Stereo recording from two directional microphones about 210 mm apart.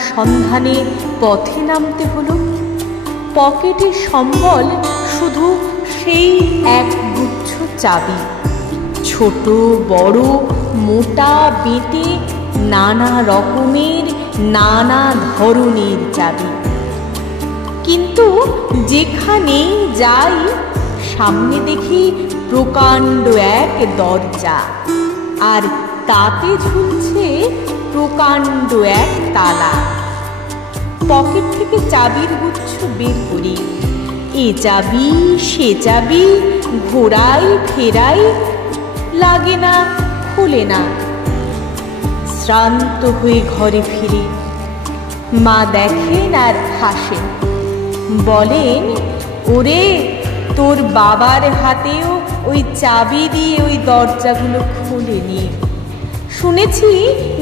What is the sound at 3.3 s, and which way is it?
Music, 20° left (ahead or behind).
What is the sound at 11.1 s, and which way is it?
Music, 25° left (ahead or behind).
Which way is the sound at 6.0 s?
30° left (ahead or behind).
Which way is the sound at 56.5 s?
25° left (ahead or behind).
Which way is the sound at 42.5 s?
25° left (ahead or behind).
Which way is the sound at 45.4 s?
20° left (ahead or behind).